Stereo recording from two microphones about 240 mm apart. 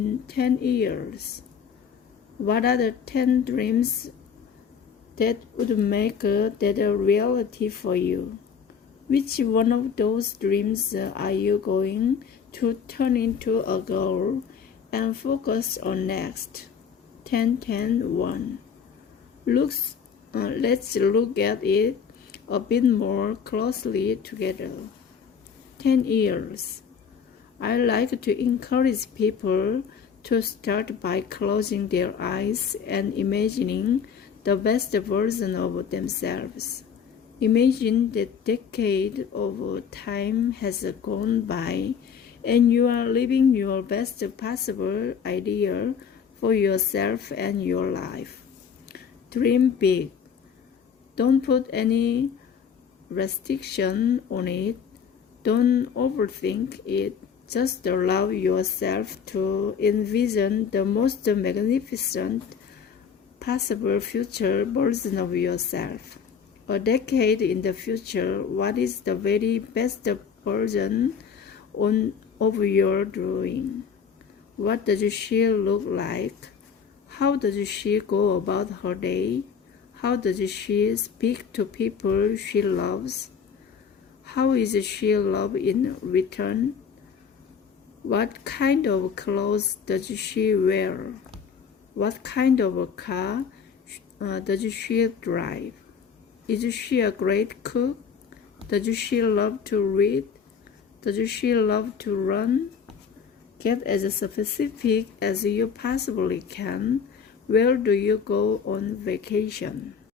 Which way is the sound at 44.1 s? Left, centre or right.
Left.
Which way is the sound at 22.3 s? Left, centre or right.
Left.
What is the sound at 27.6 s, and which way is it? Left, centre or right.
A woman's voice, left.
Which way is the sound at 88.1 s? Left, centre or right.
Left.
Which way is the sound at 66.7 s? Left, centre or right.
Left.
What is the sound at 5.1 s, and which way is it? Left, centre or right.
Speech, left.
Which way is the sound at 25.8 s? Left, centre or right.
Left.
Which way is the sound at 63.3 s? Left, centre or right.
Left.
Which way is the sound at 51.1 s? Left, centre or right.
Left.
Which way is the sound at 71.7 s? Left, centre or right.
Left.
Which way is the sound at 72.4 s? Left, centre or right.
Left.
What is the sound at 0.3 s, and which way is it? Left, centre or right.
Speech, left.